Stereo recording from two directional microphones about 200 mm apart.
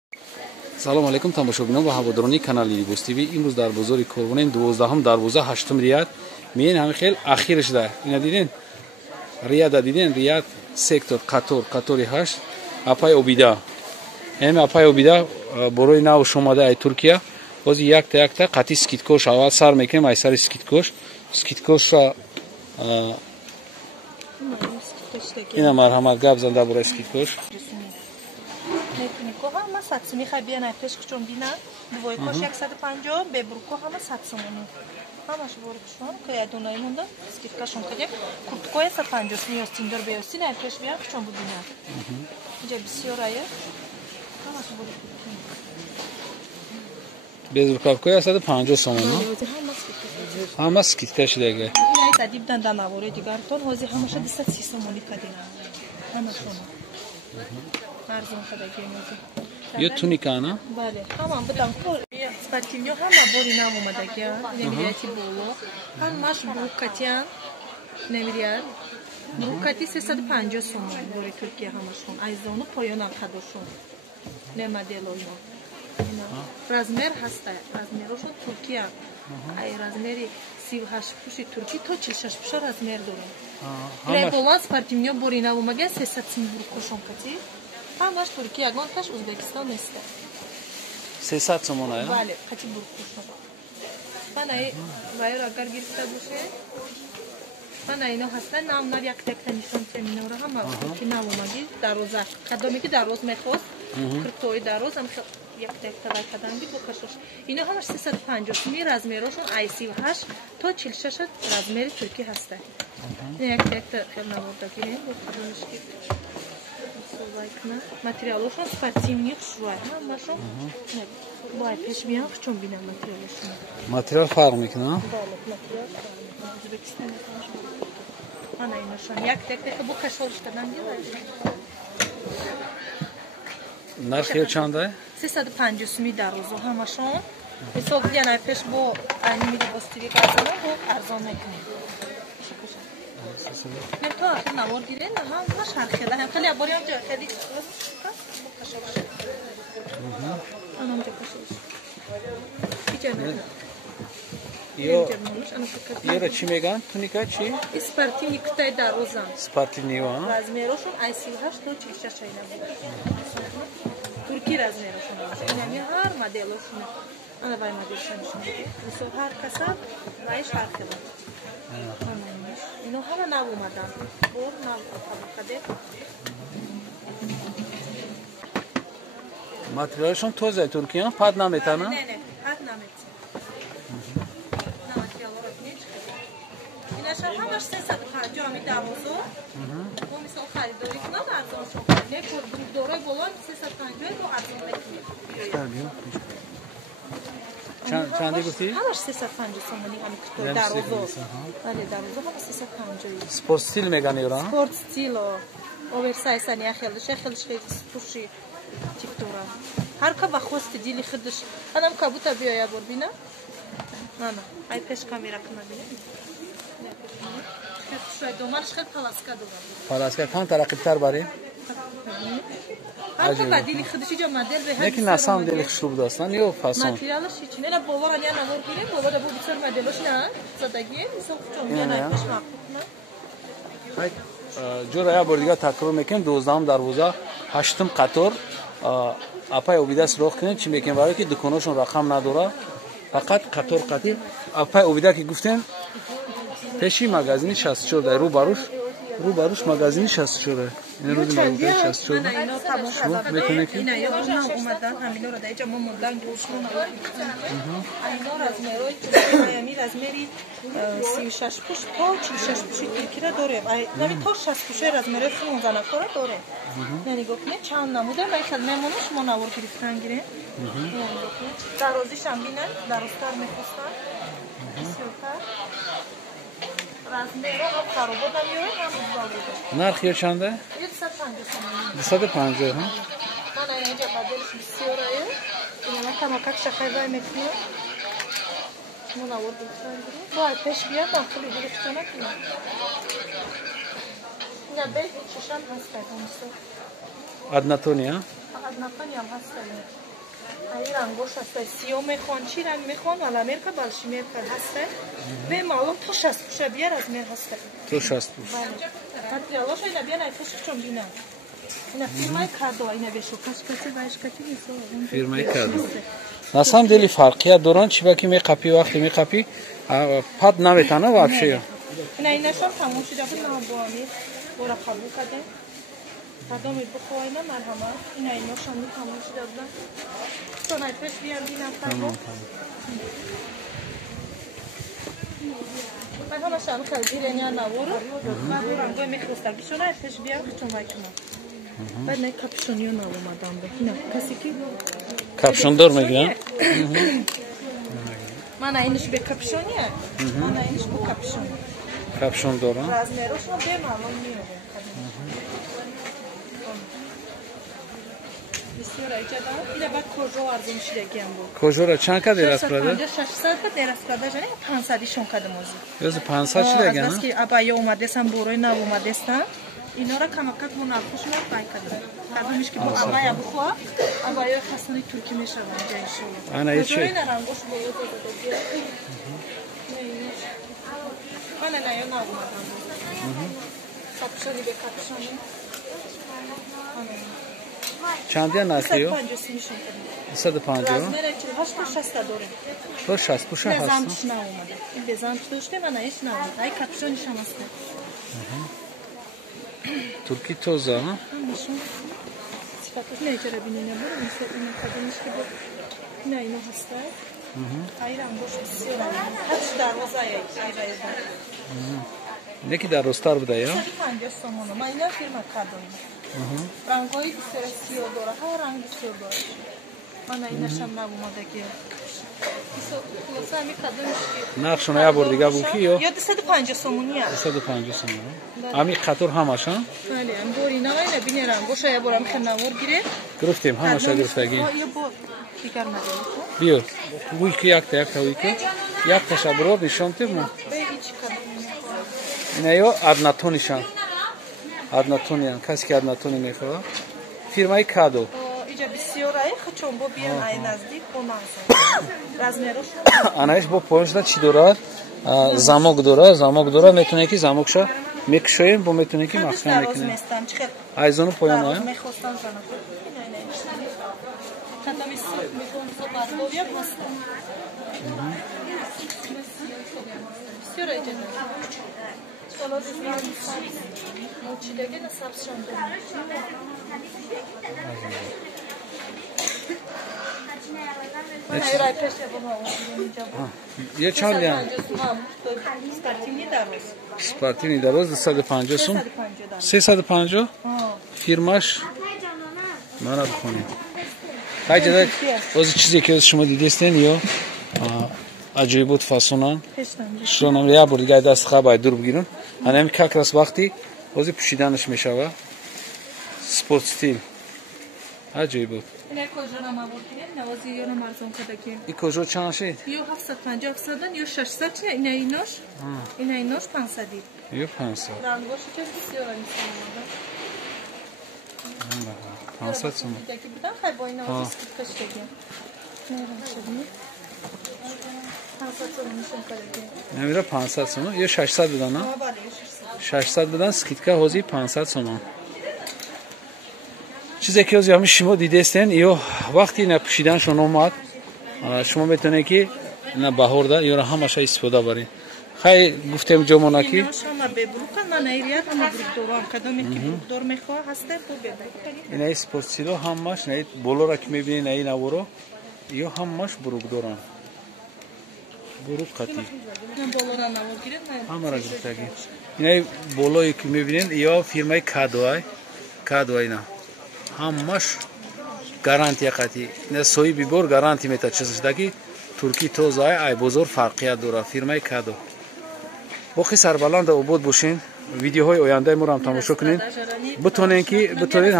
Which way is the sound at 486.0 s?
40° right (ahead or behind).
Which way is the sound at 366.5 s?
50° right (ahead or behind).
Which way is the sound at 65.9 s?
40° right (ahead or behind).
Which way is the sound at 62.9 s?
45° right (ahead or behind).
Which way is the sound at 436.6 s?
25° left (ahead or behind).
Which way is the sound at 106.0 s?
45° right (ahead or behind).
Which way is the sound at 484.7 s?
25° right (ahead or behind).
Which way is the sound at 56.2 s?
40° right (ahead or behind).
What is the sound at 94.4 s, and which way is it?
Speech, 35° right (ahead or behind).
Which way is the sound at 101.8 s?
45° right (ahead or behind).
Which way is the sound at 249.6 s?
20° right (ahead or behind).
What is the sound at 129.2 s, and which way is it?
Speech, 50° right (ahead or behind).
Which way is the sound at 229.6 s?
55° right (ahead or behind).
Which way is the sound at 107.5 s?
45° right (ahead or behind).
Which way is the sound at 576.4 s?
10° left (ahead or behind).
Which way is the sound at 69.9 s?
50° right (ahead or behind).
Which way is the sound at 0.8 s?
5° left (ahead or behind).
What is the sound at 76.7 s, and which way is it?
Speech, 50° right (ahead or behind).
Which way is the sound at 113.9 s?
50° right (ahead or behind).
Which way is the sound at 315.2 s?
10° left (ahead or behind).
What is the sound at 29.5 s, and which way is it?
Speech, 20° right (ahead or behind).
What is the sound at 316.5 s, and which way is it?
Speech, 20° left (ahead or behind).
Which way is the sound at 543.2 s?
30° left (ahead or behind).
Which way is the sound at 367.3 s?
65° right (ahead or behind).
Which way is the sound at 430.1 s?
60° right (ahead or behind).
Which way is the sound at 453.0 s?
15° left (ahead or behind).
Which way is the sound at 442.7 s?
15° left (ahead or behind).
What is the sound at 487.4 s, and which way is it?
Speech, 15° left (ahead or behind).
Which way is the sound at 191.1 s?
50° right (ahead or behind).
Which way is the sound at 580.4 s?
Centre (ahead or behind).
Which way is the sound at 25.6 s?
35° left (ahead or behind).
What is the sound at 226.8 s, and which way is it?
Speech, 20° right (ahead or behind).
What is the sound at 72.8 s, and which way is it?
Speech, 40° right (ahead or behind).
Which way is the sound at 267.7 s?
30° right (ahead or behind).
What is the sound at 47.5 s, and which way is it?
Speech, 5° left (ahead or behind).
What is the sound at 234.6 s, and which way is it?
Speech, 25° left (ahead or behind).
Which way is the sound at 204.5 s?
25° right (ahead or behind).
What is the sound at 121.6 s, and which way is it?
Speech, 45° right (ahead or behind).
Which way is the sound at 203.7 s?
15° left (ahead or behind).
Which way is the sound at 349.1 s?
40° right (ahead or behind).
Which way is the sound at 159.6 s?
10° left (ahead or behind).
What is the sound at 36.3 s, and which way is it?
Speech, 30° right (ahead or behind).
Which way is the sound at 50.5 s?
15° left (ahead or behind).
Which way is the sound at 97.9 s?
45° right (ahead or behind).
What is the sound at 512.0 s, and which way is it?
Speech, 20° left (ahead or behind).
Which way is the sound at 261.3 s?
30° right (ahead or behind).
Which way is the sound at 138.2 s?
60° right (ahead or behind).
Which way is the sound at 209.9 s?
25° right (ahead or behind).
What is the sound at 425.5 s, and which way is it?
A woman's voice, 40° right (ahead or behind).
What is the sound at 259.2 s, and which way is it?
Speech, 30° right (ahead or behind).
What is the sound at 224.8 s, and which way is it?
Speech, 15° left (ahead or behind).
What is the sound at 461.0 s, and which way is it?
A man's voice, 15° left (ahead or behind).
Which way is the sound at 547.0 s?
70° left (ahead or behind).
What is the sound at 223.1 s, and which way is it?
Speech, 45° right (ahead or behind).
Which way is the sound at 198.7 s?
25° right (ahead or behind).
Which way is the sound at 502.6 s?
30° left (ahead or behind).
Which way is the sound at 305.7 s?
35° right (ahead or behind).